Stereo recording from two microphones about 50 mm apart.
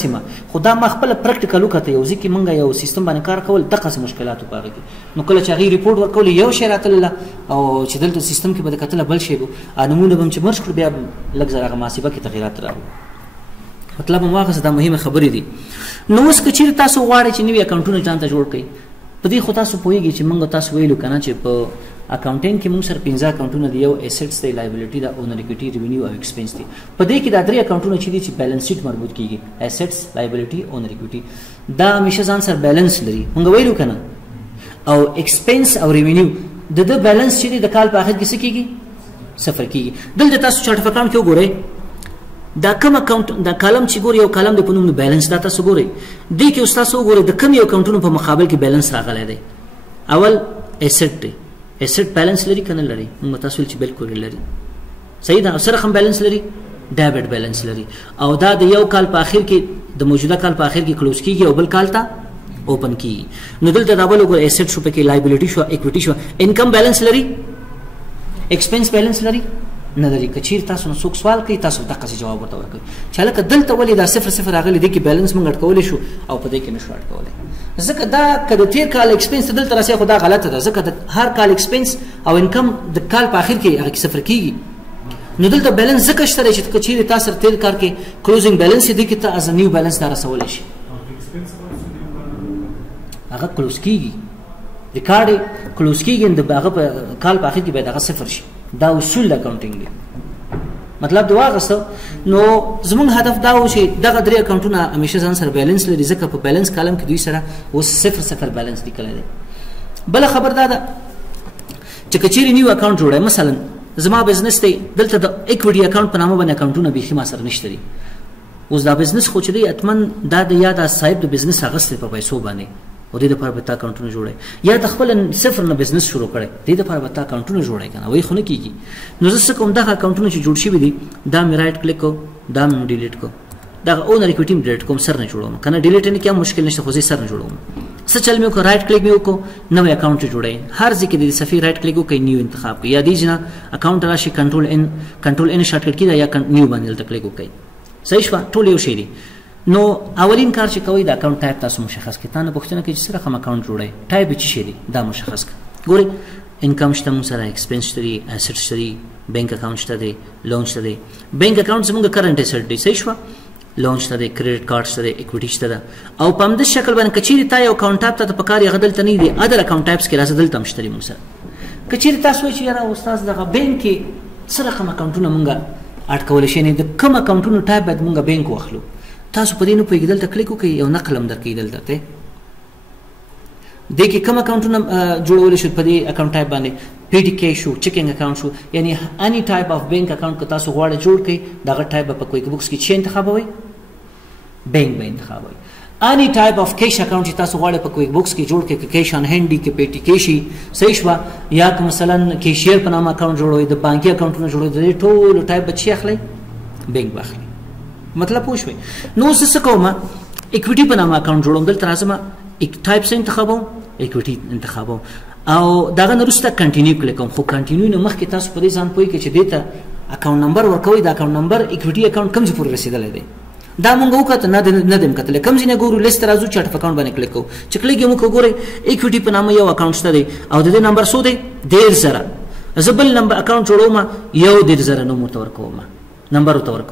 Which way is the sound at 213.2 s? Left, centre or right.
Centre.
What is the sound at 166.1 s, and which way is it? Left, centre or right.
A man's voice, centre.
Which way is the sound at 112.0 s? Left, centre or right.
Centre.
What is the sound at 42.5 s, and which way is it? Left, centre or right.
A man's voice, centre.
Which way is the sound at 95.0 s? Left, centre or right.
Left.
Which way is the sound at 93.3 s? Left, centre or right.
Left.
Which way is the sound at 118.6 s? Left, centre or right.
Centre.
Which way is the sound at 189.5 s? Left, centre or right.
Centre.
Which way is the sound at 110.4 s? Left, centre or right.
Centre.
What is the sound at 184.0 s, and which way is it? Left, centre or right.
A man's voice, centre.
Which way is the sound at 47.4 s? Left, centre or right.
Centre.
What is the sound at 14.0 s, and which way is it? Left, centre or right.
Speech, centre.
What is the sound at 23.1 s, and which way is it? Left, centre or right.
A man's voice, centre.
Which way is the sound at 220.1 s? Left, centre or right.
Centre.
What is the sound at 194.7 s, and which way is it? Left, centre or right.
A man's voice, left.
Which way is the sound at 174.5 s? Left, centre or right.
Centre.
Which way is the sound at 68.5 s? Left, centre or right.
Centre.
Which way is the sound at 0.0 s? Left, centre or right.
Left.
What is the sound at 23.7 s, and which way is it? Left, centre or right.
Speech, centre.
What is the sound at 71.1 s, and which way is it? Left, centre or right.
A woman's voice, centre.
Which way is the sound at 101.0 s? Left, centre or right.
Centre.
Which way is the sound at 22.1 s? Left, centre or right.
Left.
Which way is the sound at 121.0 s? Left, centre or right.
Left.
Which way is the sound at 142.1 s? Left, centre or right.
Centre.